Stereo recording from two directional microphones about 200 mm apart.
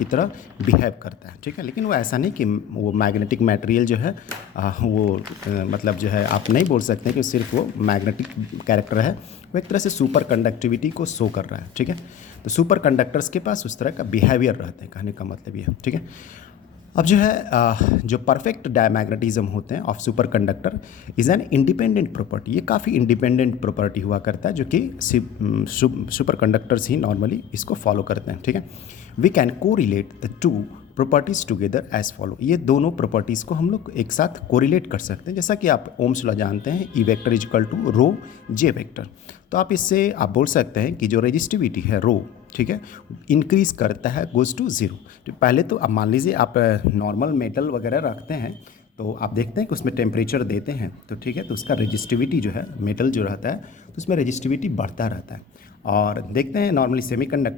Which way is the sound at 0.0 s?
40° left (ahead or behind).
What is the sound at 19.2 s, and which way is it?
Speech, 40° left (ahead or behind).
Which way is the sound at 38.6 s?
45° left (ahead or behind).